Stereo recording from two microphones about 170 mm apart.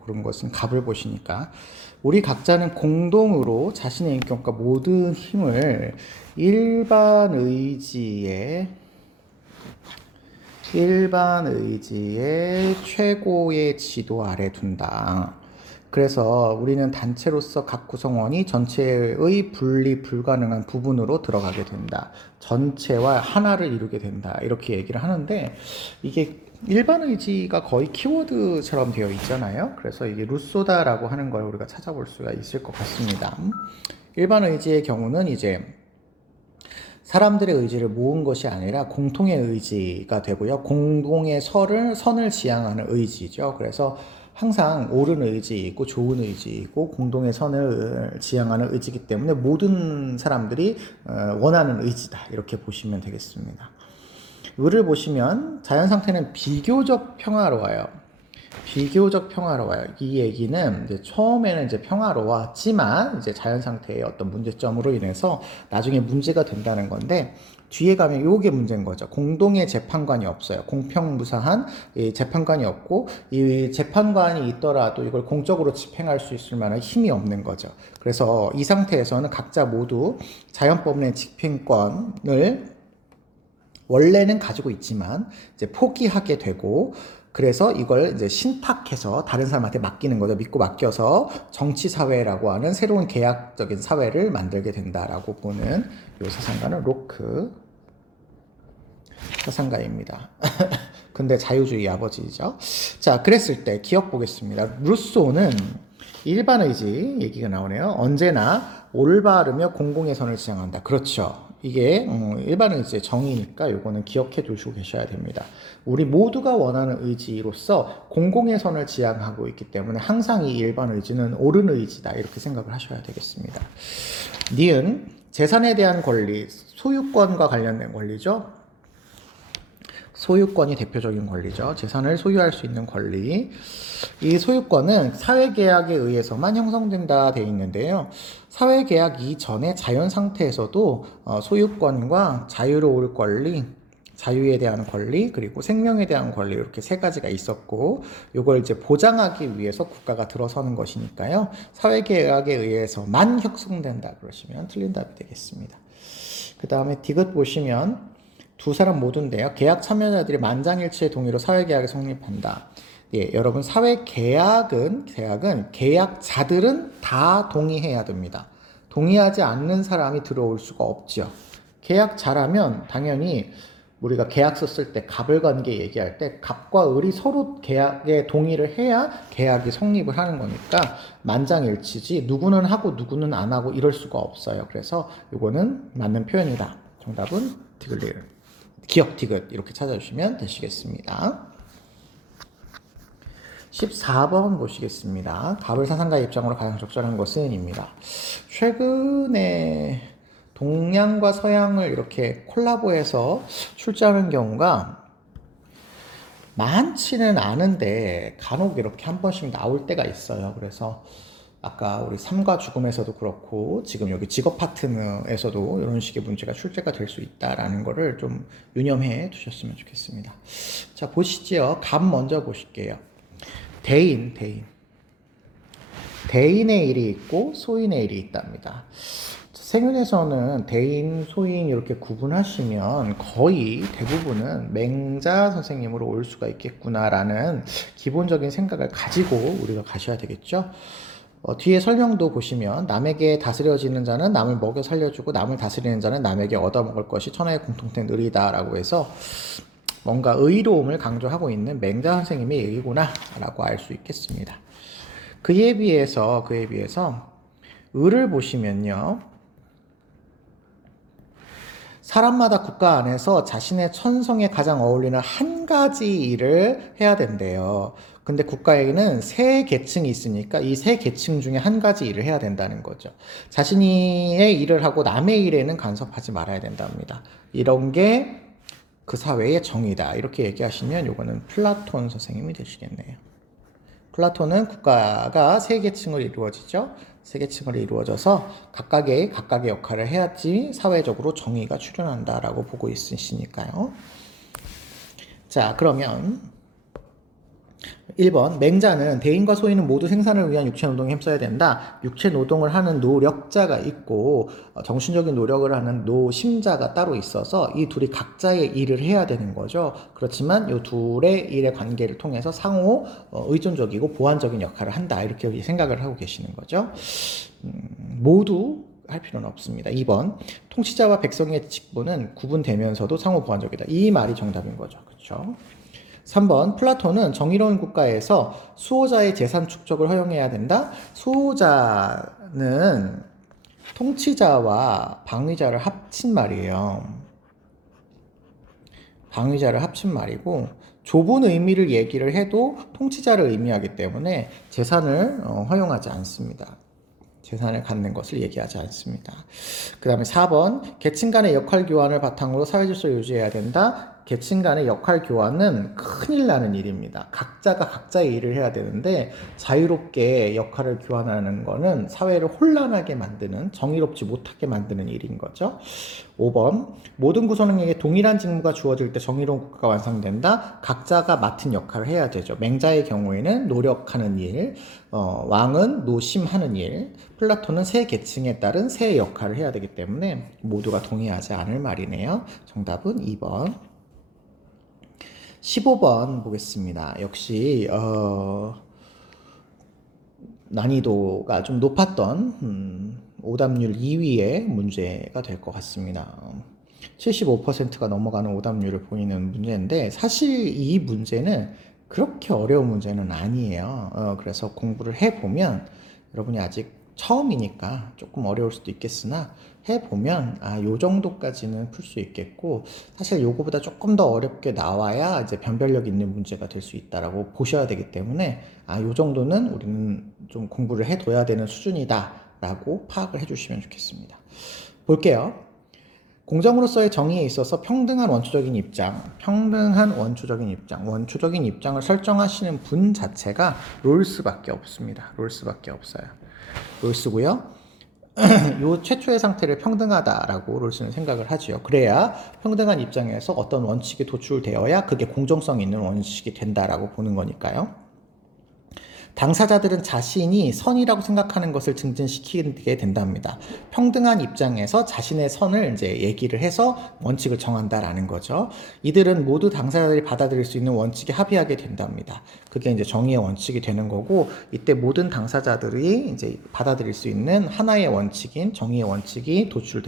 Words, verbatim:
그런 것은 갑을 보시니까 우리 각자는 공동으로 자신의 인격과 모든 힘을 일반 의지에 일반 의지의 최고의 지도 아래 둔다. 그래서 우리는 단체로서 각 구성원이 전체의 분리 불가능한 부분으로 들어가게 된다. 전체와 하나를 이루게 된다. 이렇게 얘기를 하는데 이게 일반 의지가 거의 키워드처럼 되어 있잖아요. 그래서 이게 루소다라고 하는 걸 우리가 찾아볼 수가 있을 것 같습니다. 일반 의지의 경우는 이제 사람들의 의지를 모은 것이 아니라 공통의 의지가 되고요. 공동의 설을, 선을 지향하는 의지죠. 그래서 항상 옳은 의지 있고 좋은 의지 있고 공동의 선을 지향하는 의지이기 때문에 모든 사람들이 원하는 의지다. 이렇게 보시면 되겠습니다. 을을 보시면 자연 상태는 비교적 평화로워요. 비교적 평화로워요. 이 얘기는 이제 처음에는 이제 평화로웠지만 이제 자연 상태의 어떤 문제점으로 인해서 나중에 문제가 된다는 건데 뒤에 가면 요게 문제인 거죠. 공동의 재판관이 없어요. 공평무사한 이 재판관이 없고 이 재판관이 있더라도 이걸 공적으로 집행할 수 있을 만한 힘이 없는 거죠. 그래서 이 상태에서는 각자 모두 자연법 내 집행권을 원래는 가지고 있지만 이제 포기하게 되고 그래서 이걸 이제 신탁해서 다른 사람한테 맡기는 거죠. 믿고 맡겨서 정치사회라고 하는 새로운 계약적인 사회를 만들게 된다라고 보는 이 사상가는 로크 사상가입니다. 근데 자유주의 아버지죠. 자, 그랬을 때 기억 보겠습니다. 루소는 일반 의지 얘기가 나오네요. 언제나 올바르며 공공의 선을 지향한다. 그렇죠. 이게 일반 의지의 정의니까 요거는 기억해 두시고 계셔야 됩니다. 우리 모두가 원하는 의지로서 공공의 선을 지향하고 있기 때문에 항상 이 일반 의지는 옳은 의지다. 이렇게 생각을 하셔야 되겠습니다. 니은 재산에 대한 권리, 소유권과 관련된 권리죠. 소유권이 대표적인 권리죠. 재산을 소유할 수 있는 권리. 이 소유권은 사회계약에 의해서만 형성된다 되어 있는데요. 사회계약 이전의 자연 상태에서도 소유권과 자유로울 권리, 자유에 대한 권리, 그리고 생명에 대한 권리 이렇게 세 가지가 있었고 이걸 이제 보장하기 위해서 국가가 들어서는 것이니까요. 사회계약에 의해서만 형성된다 그러시면 틀린 답이 되겠습니다. 그 다음에 디귿 보시면 두 사람 모두인데요. 계약 참여자들이 만장일치의 동의로 사회계약이 성립한다. 예, 여러분 사회계약은 계약은 계약자들은 다 동의해야 됩니다. 동의하지 않는 사람이 들어올 수가 없죠. 계약자라면 당연히 우리가 계약서 쓸 때 갑을 관계 얘기할 때 갑과 을이 서로 계약에 동의를 해야 계약이 성립을 하는 거니까 만장일치지 누구는 하고 누구는 안 하고 이럴 수가 없어요. 그래서 이거는 맞는 표현이다. 정답은 디귿. 기억 디귿 이렇게 찾아주시면 되시겠습니다. 십사 번 보시겠습니다. 갑을 사상가의 입장으로 가장 적절한 것은 입니다. 최근에 동양과 서양을 이렇게 콜라보해서 출제하는 경우가 많지는 않은데 간혹 이렇게 한 번씩 나올 때가 있어요. 그래서 아까 우리 삶과 죽음에서도 그렇고 지금 여기 직업 파트너에서도 이런 식의 문제가 출제가 될 수 있다라는 거를 좀 유념해 두셨으면 좋겠습니다. 자, 보시죠. 갑 먼저 보실게요. 대인, 대인. 대인의 일이 있고 소인의 일이 있답니다. 생윤에서는 대인, 소인 이렇게 구분하시면 거의 대부분은 맹자 선생님으로 올 수가 있겠구나라는 기본적인 생각을 가지고 우리가 가셔야 되겠죠. 어, 뒤에 설명도 보시면 남에게 다스려지는 자는 남을 먹여 살려주고 남을 다스리는 자는 남에게 얻어먹을 것이 천하의 공통된 의리다 라고 해서 뭔가 의로움을 강조하고 있는 맹자 선생님의 얘기구나 라고 알 수 있겠습니다. 그에 비해서 그에 비해서 을을 보시면요. 사람마다 국가 안에서 자신의 천성에 가장 어울리는 한 가지 일을 해야 된대요. 근데 국가에는 세 계층이 있으니까 이 세 계층 중에 한 가지 일을 해야 된다는 거죠. 자신의 일을 하고 남의 일에는 간섭하지 말아야 된답니다. 이런 게 그 사회의 정의다. 이렇게 얘기하시면 요거는 플라톤 선생님이 되시겠네요. 플라톤은 국가가 세 계층을 이루어지죠. 세 계층을 이루어져서 각각의 각각의 역할을 해야지 사회적으로 정의가 출현한다라고 보고 있으시니까요. 자, 그러면 일 번 맹자는 대인과 소인은 모두 생산을 위한 육체노동에 힘써야 된다. 육체노동을 하는 노력자가 있고 정신적인 노력을 하는 노심자가 따로 있어서 이 둘이 각자의 일을 해야 되는 거죠. 그렇지만 이 둘의 일의 관계를 통해서 상호 의존적이고 보완적인 역할을 한다. 이렇게 생각을 하고 계시는 거죠. 음, 모두 할 필요는 없습니다. 이 번 통치자와 백성의 직분은 구분되면서도 상호 보완적이다. 이 말이 정답인 거죠. 그렇죠? 삼 번 플라톤은 정의로운 국가에서 수호자의 재산 축적을 허용해야 된다. 수호자는 통치자와 방위자를 합친 말이에요. 방위자를 합친 말이고 좁은 의미를 얘기를 해도 통치자를 의미하기 때문에 재산을 허용하지 않습니다. 재산을 갖는 것을 얘기하지 않습니다. 그 다음에 사 번 계층 간의 역할 교환을 바탕으로 사회질서를 유지해야 된다. 계층 간의 역할 교환은 큰일 나는 일입니다. 각자가 각자의 일을 해야 되는데 자유롭게 역할을 교환하는 거는 사회를 혼란하게 만드는, 정의롭지 못하게 만드는 일인 거죠. 오 번 모든 구성원에게 동일한 직무가 주어질 때 정의로운 국가가 완성된다. 각자가 맡은 역할을 해야 되죠. 맹자의 경우에는 노력하는 일, 어, 왕은 노심하는 일, 플라톤은 세 계층에 따른 세 역할을 해야 되기 때문에 모두가 동의하지 않을 말이네요. 정답은 이 번. 십오 번 보겠습니다. 역시 어, 난이도가 좀 높았던 음, 오답률 이 위의 문제가 될 것 같습니다. 칠십오 퍼센트가 넘어가는 오답률을 보이는 문제인데 사실 이 문제는 그렇게 어려운 문제는 아니에요. 어, 그래서 공부를 해보면 여러분이 아직 처음이니까 조금 어려울 수도 있겠으나 해보면 아, 요 정도까지는 풀 수 있겠고 사실 요거보다 조금 더 어렵게 나와야 이제 변별력 있는 문제가 될 수 있다라고 보셔야 되기 때문에 아, 요 정도는 우리는 좀 공부를 해둬야 되는 수준이다 라고 파악을 해주시면 좋겠습니다. 볼게요. 공정으로서의 정의에 있어서 평등한 원초적인 입장, 평등한 원초적인 입장, 원초적인 입장을 설정하시는 분 자체가 롤스밖에 없습니다. 롤스밖에 없어요. 롤스고요. 요 최초의 상태를 평등하다라고 롤스는 생각을 하지요. 그래야 평등한 입장에서 어떤 원칙이 도출되어야 그게 공정성 있는 원칙이 된다라고 보는 거니까요. 당사자들은 자신이 선이라고 생각하는 것을 증진시키게 된답니다. 평등한 입장에서 자신의 선을 이제 얘기를 해서 원칙을 정한다라는 거죠. 이들은 모두 당사자들이 받아들일 수 있는 원칙에 합의하게 된답니다. 그게 이제 정의의 원칙이 되는 거고, 이때 모든 당사자들이 이제 받아들일 수 있는 하나의 원칙인 정의의 원칙이 도출됩니다.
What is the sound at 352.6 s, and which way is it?
A man's voice, 40° right (ahead or behind).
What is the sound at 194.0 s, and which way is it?
Speech, 35° right (ahead or behind).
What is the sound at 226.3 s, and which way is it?
Speech, 20° right (ahead or behind).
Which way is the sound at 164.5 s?
35° right (ahead or behind).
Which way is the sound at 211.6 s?
35° right (ahead or behind).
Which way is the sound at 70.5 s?
35° right (ahead or behind).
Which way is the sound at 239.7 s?
40° right (ahead or behind).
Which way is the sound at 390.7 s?
40° right (ahead or behind).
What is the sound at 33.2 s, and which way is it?
Speech, 40° right (ahead or behind).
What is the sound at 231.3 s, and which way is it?
Speech, 35° right (ahead or behind).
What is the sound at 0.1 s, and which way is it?
Speech, 35° right (ahead or behind).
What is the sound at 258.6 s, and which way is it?
Speech, 35° right (ahead or behind).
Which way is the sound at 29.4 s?
25° right (ahead or behind).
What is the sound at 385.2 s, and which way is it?
Speech, 40° right (ahead or behind).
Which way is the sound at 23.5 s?
30° right (ahead or behind).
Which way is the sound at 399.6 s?
35° right (ahead or behind).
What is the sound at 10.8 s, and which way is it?
Speech, 25° right (ahead or behind).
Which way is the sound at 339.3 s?
40° right (ahead or behind).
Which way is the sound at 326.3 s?
40° right (ahead or behind).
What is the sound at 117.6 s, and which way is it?
Speech, 35° right (ahead or behind).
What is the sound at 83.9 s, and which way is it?
Speech, 40° right (ahead or behind).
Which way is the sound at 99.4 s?
40° right (ahead or behind).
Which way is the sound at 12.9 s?
40° right (ahead or behind).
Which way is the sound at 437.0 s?
40° right (ahead or behind).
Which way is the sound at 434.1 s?
25° right (ahead or behind).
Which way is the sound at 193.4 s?
35° right (ahead or behind).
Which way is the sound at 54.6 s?
35° right (ahead or behind).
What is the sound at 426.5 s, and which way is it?
A woman's voice, 35° right (ahead or behind).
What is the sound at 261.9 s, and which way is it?
Speech, 40° right (ahead or behind).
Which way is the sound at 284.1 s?
45° right (ahead or behind).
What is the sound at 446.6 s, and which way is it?
Speech, 35° right (ahead or behind).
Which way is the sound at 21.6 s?
25° right (ahead or behind).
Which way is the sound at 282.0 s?
45° right (ahead or behind).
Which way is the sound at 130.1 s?
35° right (ahead or behind).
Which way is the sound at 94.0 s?
35° right (ahead or behind).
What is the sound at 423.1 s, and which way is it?
A woman's voice, 35° right (ahead or behind).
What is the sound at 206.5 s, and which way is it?
Speech, 40° right (ahead or behind).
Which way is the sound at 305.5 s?
40° right (ahead or behind).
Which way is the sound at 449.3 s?
40° right (ahead or behind).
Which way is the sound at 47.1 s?
35° right (ahead or behind).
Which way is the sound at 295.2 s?
40° right (ahead or behind).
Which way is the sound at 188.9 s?
40° right (ahead or behind).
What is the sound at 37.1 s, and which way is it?
Speech, 35° right (ahead or behind).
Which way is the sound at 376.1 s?
35° right (ahead or behind).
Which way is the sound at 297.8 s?
40° right (ahead or behind).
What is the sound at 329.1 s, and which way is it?
Speech, 40° right (ahead or behind).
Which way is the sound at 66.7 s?
40° right (ahead or behind).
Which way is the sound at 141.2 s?
40° right (ahead or behind).